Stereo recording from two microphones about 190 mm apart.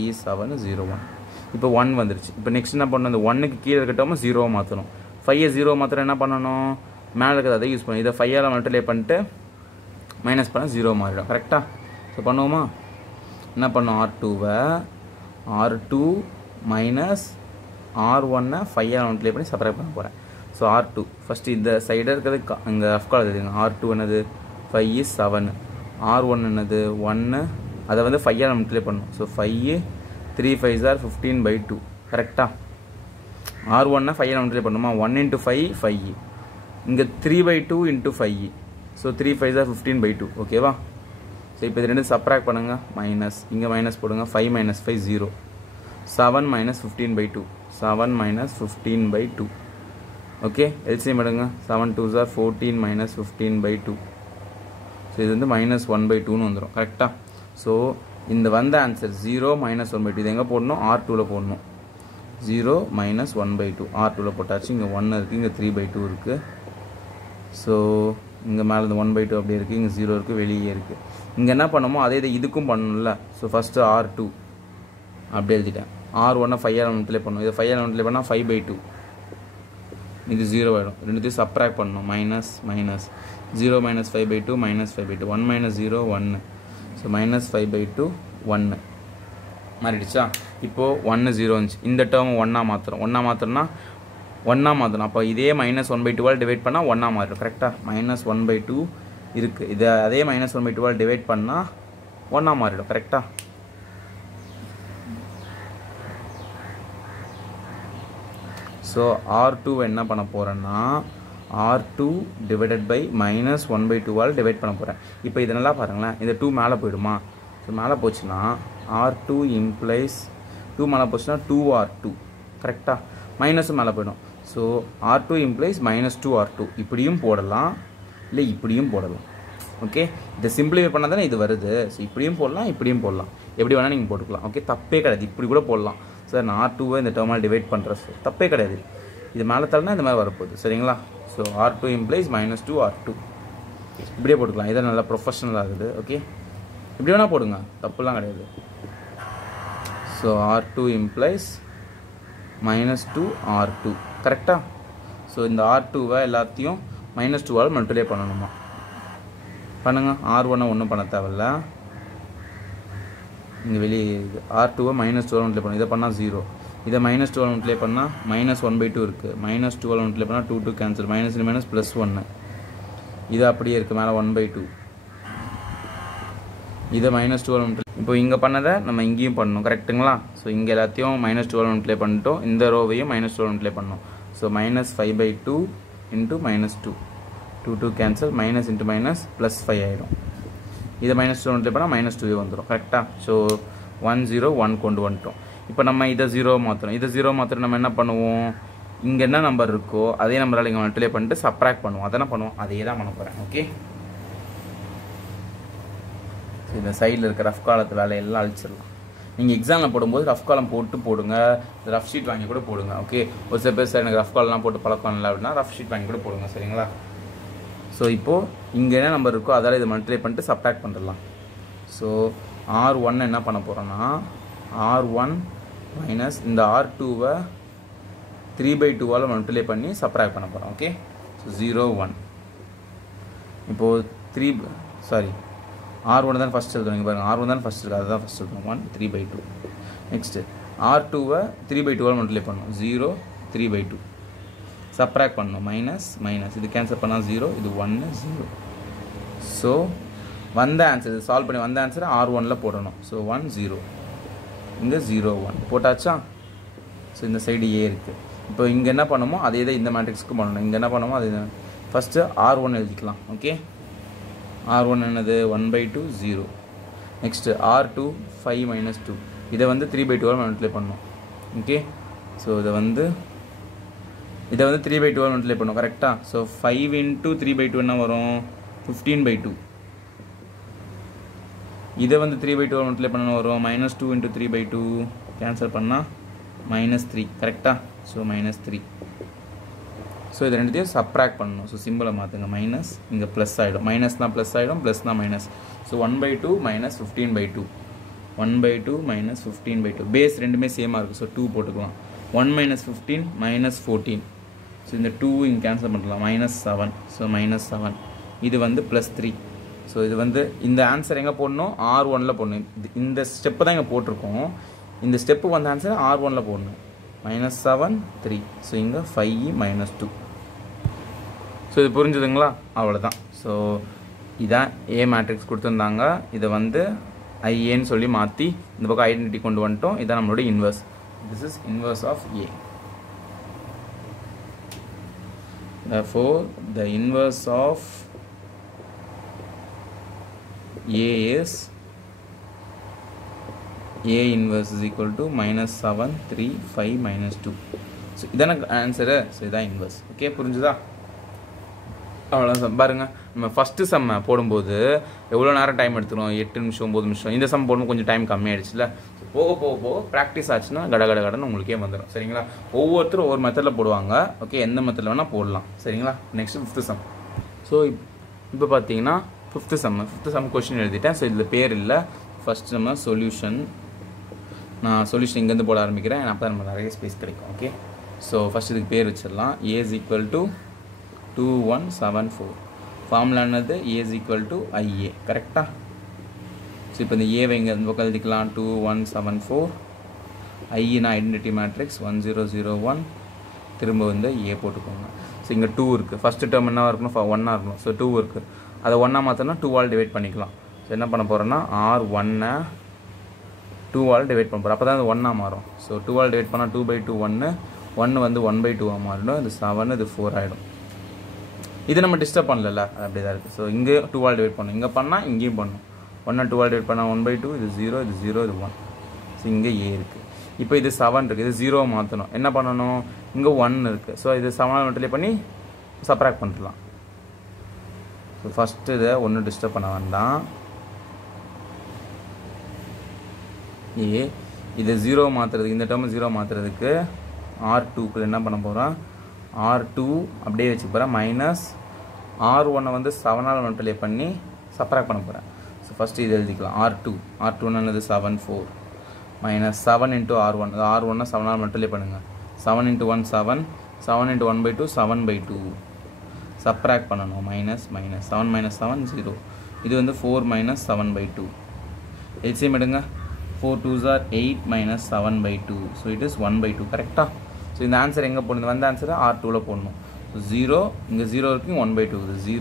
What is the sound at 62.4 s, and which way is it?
Speech, 20° left (ahead or behind).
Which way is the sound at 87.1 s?
25° left (ahead or behind).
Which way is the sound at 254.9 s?
25° left (ahead or behind).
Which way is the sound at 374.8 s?
35° left (ahead or behind).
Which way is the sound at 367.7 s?
25° left (ahead or behind).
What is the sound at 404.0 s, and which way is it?
A man's voice, 10° left (ahead or behind).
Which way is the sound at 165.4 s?
20° left (ahead or behind).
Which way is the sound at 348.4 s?
25° left (ahead or behind).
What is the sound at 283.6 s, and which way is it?
Speech, 35° left (ahead or behind).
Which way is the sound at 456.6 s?
30° left (ahead or behind).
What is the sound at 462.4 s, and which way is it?
A man's voice, 30° left (ahead or behind).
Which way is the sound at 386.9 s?
30° left (ahead or behind).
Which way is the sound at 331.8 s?
20° left (ahead or behind).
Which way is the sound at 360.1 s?
10° left (ahead or behind).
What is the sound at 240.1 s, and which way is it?
Speech, 20° left (ahead or behind).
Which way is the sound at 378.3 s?
25° left (ahead or behind).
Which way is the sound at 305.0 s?
40° left (ahead or behind).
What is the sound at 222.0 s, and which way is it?
A man's voice, 20° left (ahead or behind).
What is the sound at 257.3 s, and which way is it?
Speech, 20° left (ahead or behind).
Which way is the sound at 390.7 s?
30° left (ahead or behind).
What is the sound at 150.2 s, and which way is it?
A man's voice, 20° left (ahead or behind).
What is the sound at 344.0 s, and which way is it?
Speech, 30° left (ahead or behind).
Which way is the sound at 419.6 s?
15° left (ahead or behind).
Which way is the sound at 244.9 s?
30° left (ahead or behind).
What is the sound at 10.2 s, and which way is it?
Speech, 10° left (ahead or behind).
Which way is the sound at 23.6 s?
15° left (ahead or behind).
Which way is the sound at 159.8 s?
25° left (ahead or behind).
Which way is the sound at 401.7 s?
10° left (ahead or behind).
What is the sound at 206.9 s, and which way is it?
Speech, 15° left (ahead or behind).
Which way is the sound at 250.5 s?
20° left (ahead or behind).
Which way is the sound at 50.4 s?
15° left (ahead or behind).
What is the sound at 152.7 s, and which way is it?
A man's voice, 20° left (ahead or behind).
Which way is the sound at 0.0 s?
20° left (ahead or behind).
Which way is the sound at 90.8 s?
5° left (ahead or behind).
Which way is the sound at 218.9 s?
15° left (ahead or behind).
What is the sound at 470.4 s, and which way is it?
Speech, 30° left (ahead or behind).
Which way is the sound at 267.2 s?
20° left (ahead or behind).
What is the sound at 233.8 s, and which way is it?
A man's voice, 10° left (ahead or behind).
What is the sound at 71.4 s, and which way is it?
Speech, 15° left (ahead or behind).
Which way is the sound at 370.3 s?
Centre (ahead or behind).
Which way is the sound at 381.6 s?
30° left (ahead or behind).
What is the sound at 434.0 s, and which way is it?
A man's voice, 15° left (ahead or behind).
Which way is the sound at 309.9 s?
25° left (ahead or behind).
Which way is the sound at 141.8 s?
15° left (ahead or behind).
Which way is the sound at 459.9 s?
30° left (ahead or behind).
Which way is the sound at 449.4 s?
20° left (ahead or behind).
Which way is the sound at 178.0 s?
Centre (ahead or behind).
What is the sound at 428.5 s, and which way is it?
Speech, 20° left (ahead or behind).